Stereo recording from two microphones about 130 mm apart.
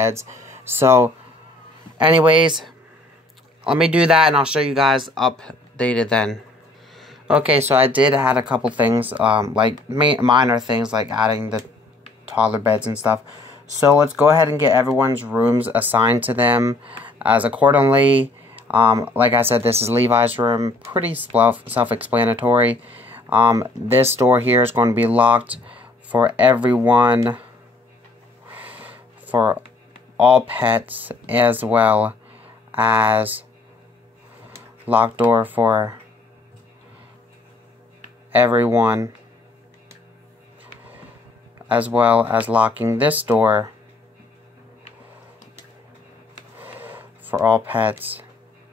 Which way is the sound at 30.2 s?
15° right (ahead or behind).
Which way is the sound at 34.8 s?
15° right (ahead or behind).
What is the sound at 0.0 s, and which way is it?
Speech, 20° right (ahead or behind).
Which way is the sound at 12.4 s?
10° right (ahead or behind).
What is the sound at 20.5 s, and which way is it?
Speech, 25° right (ahead or behind).